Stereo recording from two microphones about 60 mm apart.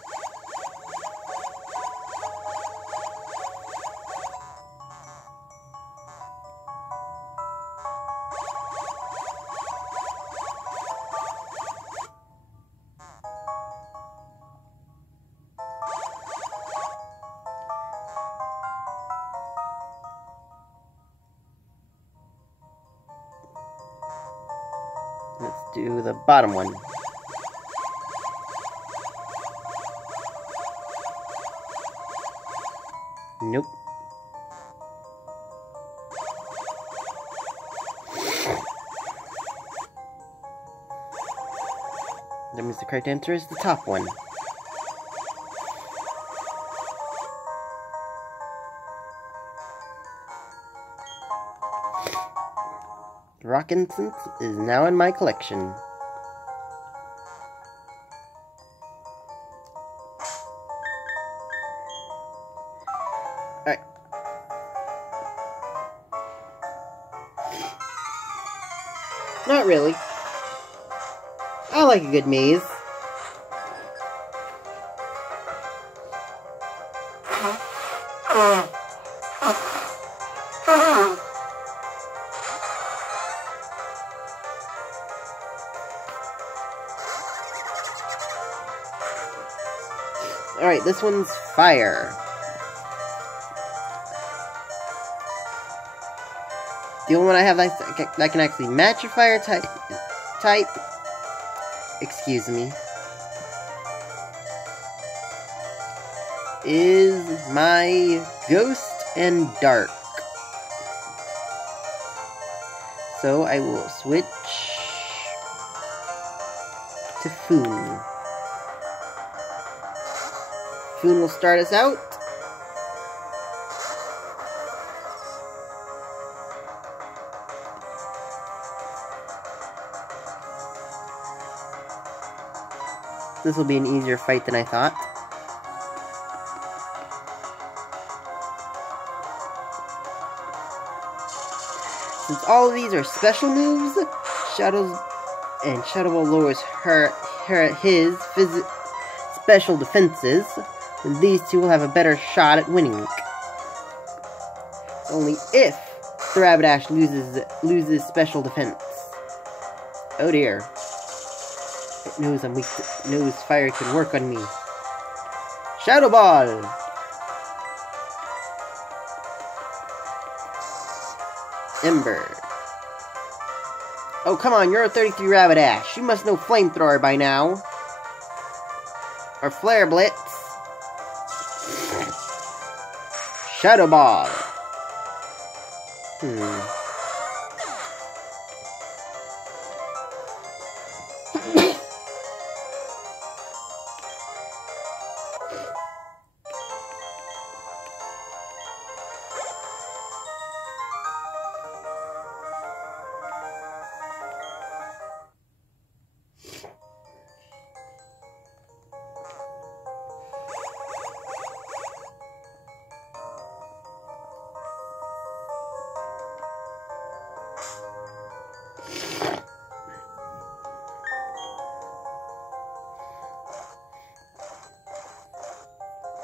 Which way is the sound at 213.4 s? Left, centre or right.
Right.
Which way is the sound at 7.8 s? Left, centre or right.
Centre.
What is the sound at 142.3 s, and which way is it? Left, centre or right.
Speech, centre.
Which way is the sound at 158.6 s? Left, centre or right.
Left.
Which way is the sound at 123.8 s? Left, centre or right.
Right.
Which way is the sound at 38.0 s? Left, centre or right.
Centre.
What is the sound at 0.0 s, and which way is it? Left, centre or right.
Music, centre.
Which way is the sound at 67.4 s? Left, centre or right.
Centre.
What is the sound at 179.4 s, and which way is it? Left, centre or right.
Speech, centre.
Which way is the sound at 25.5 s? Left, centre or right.
Right.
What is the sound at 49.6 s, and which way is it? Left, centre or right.
Music, right.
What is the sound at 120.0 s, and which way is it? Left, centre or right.
Music, right.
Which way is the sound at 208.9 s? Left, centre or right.
Right.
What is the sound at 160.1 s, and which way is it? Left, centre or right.
Speech, left.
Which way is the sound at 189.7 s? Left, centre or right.
Centre.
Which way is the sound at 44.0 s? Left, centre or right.
Centre.